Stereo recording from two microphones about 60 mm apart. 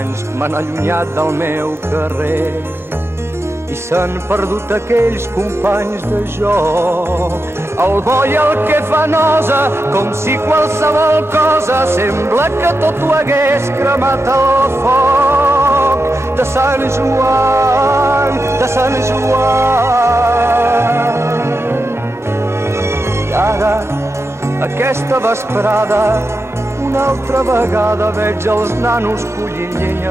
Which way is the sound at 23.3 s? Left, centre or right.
Right.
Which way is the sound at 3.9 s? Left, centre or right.
Right.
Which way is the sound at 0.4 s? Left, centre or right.
Right.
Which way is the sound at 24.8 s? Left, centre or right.
Right.